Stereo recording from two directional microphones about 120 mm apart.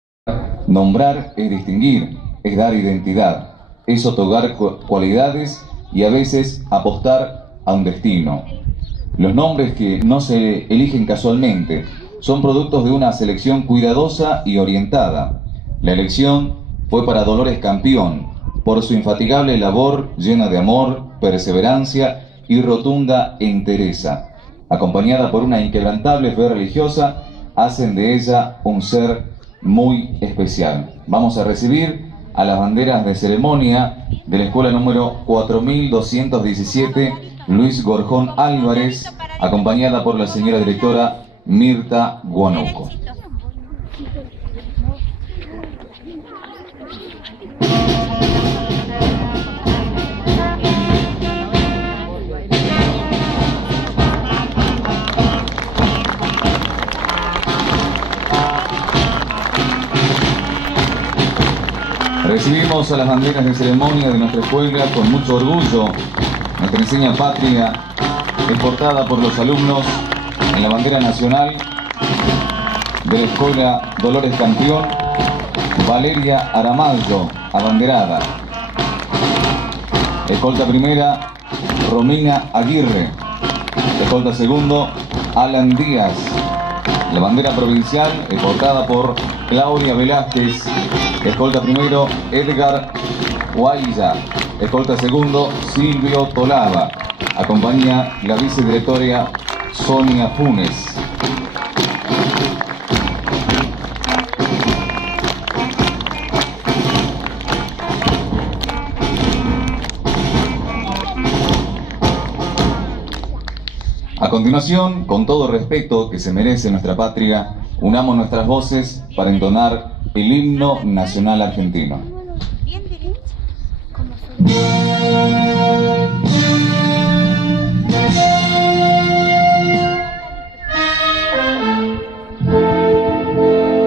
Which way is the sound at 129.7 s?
50° right (ahead or behind).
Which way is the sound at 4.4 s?
30° right (ahead or behind).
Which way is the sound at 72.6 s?
45° right (ahead or behind).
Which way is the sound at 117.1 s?
45° right (ahead or behind).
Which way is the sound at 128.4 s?
50° right (ahead or behind).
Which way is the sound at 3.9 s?
50° right (ahead or behind).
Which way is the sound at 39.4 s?
40° right (ahead or behind).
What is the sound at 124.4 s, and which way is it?
Music, 35° right (ahead or behind).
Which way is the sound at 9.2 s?
40° right (ahead or behind).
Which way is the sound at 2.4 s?
40° right (ahead or behind).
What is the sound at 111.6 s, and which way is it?
Music, 30° right (ahead or behind).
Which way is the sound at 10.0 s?
20° right (ahead or behind).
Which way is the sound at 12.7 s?
20° right (ahead or behind).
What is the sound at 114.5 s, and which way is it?
A man's voice, 40° right (ahead or behind).